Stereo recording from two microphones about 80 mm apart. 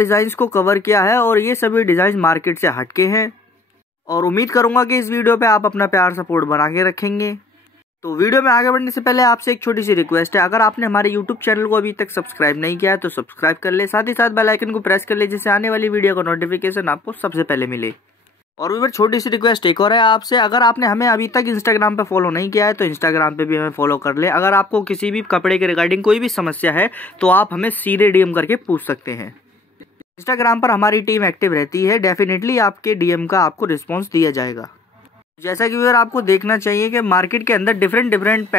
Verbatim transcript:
Designs को cover किया है और ये सभी डिज़ाइन मार्केट से हटके हैं और उम्मीद करूंगा कि इस वीडियो पे आप अपना प्यार सपोर्ट बना के रखेंगे। तो वीडियो में आगे बढ़ने से पहले आपसे एक छोटी सी रिक्वेस्ट है, अगर आपने हमारे यूट्यूब चैनल को अभी तक सब्सक्राइब नहीं किया है तो सब्सक्राइब कर ले, साथ ही साथ बेल आइकन को प्रेस कर ले जिससे आने वाली वीडियो का नोटिफिकेशन आपको सबसे पहले मिले। और भी छोटी सी रिक्वेस्ट एक और है आपसे, अगर आपने हमें अभी तक इंस्टाग्राम पे फॉलो नहीं किया है तो इंस्टाग्राम पे भी हमें फॉलो कर ले। अगर आपको किसी भी कपड़े के रिगार्डिंग कोई भी समस्या है तो आप हमें सीधे डीएम करके पूछ सकते हैं। इंस्टाग्राम पर हमारी टीम एक्टिव रहती है, डेफिनेटली आपके डीएम का आपको रिस्पॉन्स दिया जाएगा। जैसा कि व्यूअर आपको देखना चाहिए कि मार्केट के अंदर डिफरेंट डिफरेंट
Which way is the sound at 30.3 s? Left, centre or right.
Left.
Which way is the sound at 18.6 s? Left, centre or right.
Left.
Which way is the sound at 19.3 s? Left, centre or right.
Left.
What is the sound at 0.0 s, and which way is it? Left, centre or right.
Speech, left.